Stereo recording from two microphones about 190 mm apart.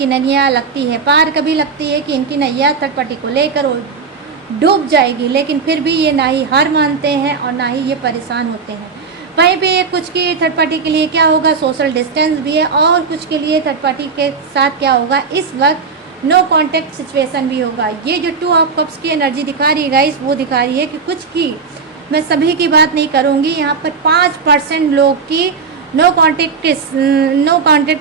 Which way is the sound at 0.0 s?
60° right (ahead or behind).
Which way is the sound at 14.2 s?
60° right (ahead or behind).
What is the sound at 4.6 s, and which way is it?
A woman's voice, 60° right (ahead or behind).